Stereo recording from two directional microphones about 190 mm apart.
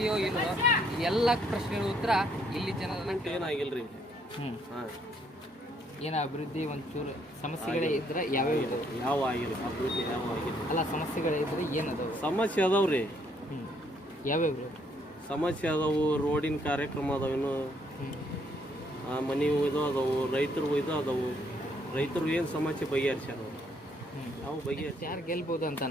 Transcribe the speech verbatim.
ಇರುವ ಎಲ್ಲ ಪ್ರಶ್ನೆಗಳ ಉತ್ತರ ಇಲ್ಲಿ ಜನ ಏನಾಗಿಲ್ರಿ. ಹ್ಞೂ ಹಾಂ ಏನು ಅಭಿವೃದ್ಧಿ ಒಂಚೂರು ಸಮಸ್ಯೆಗಳೇ ಇದ್ರೆ ಯಾವ್ಯಾವ ಯಾವ ಆಗಿಲ್ಲ ಅಭಿವೃದ್ಧಿ ಯಾವ ಆಗಿಲ್ಲ ಅಲ್ಲ ಸಮಸ್ಯೆಗಳೇ ಇದ್ರೆ ಏನದಾವು ಸಮಸ್ಯೆ ಅದಾವ್ರಿ. ಹ್ಞೂ ಯಾವ್ಯಾವ ಸಮಸ್ಯೆ ಅದಾವು? ರೋಡಿನ ಕಾರ್ಯಕ್ರಮ ಅದಾವೇನು, ಮನೆ ಇದು ಅದಾವು, ರೈತರು ಇದು ಅದಾವು. ರೈತರು ಏನು ಸಮಸ್ಯೆ ಬಗೆಹರಿಸ್ಯಾರ? ನಾವು ಬಗೆಹರಿಸಿ ಯಾರು ಗೆಲ್ಬೋದು ಅಂತ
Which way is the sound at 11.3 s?
45° left (ahead or behind).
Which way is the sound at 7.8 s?
45° left (ahead or behind).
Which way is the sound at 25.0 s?
50° left (ahead or behind).